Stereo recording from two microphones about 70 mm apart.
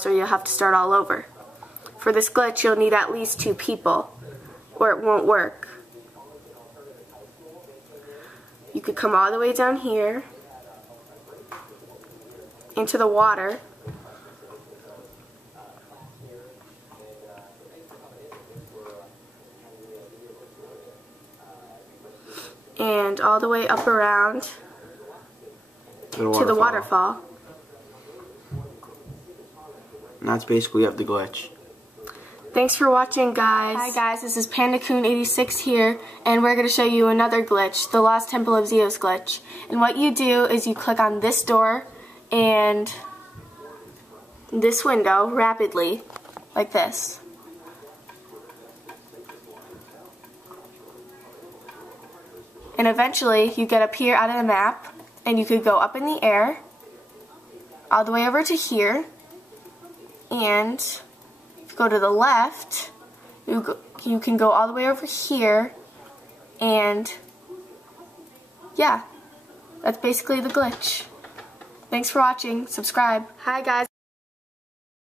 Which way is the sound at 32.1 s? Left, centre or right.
Right.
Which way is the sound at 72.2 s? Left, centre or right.
Left.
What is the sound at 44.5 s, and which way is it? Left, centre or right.
Speech, centre.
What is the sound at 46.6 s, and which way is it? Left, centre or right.
A woman's voice, left.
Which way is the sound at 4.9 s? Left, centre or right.
Centre.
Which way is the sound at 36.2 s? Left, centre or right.
Centre.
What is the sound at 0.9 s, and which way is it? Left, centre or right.
Speech, centre.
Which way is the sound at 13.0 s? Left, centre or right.
Centre.